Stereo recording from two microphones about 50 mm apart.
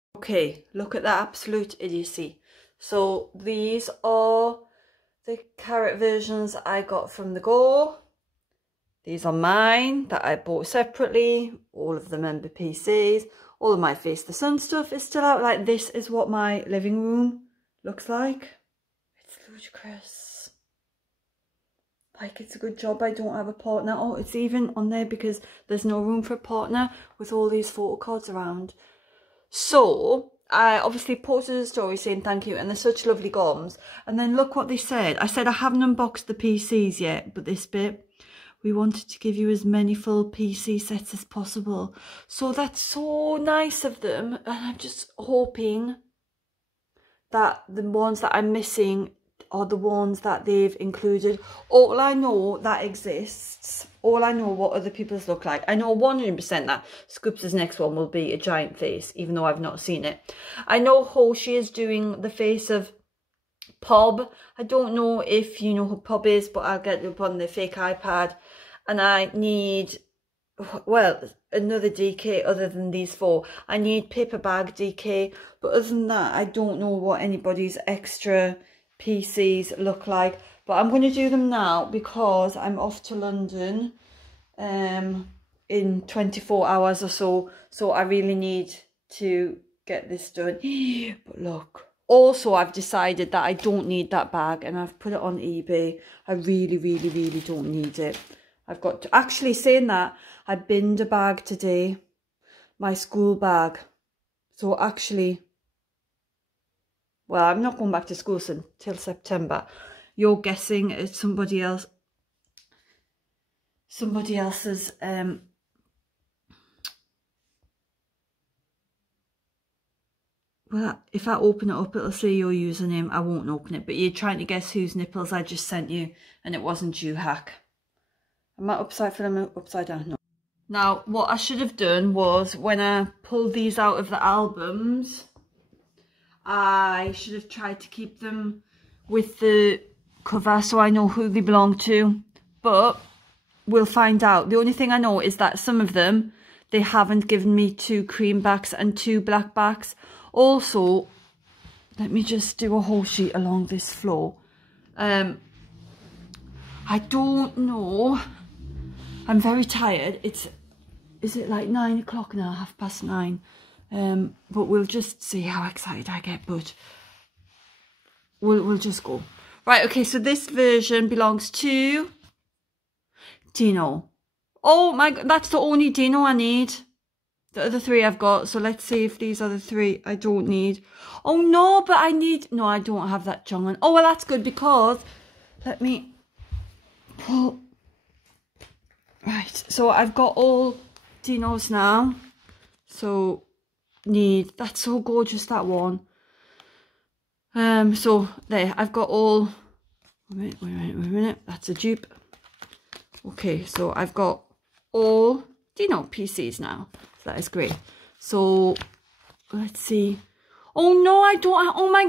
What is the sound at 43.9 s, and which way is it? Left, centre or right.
Speech, right.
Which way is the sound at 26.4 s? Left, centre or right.
Centre.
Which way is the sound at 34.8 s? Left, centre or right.
Centre.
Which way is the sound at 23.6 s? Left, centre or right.
Right.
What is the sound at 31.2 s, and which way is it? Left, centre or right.
Speech, right.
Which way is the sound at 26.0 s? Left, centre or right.
Centre.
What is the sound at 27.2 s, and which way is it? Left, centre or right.
Speech, right.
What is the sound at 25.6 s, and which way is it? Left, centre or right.
Speech, right.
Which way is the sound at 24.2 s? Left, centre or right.
Right.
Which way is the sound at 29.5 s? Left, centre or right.
Centre.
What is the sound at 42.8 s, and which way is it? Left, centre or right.
Speech, right.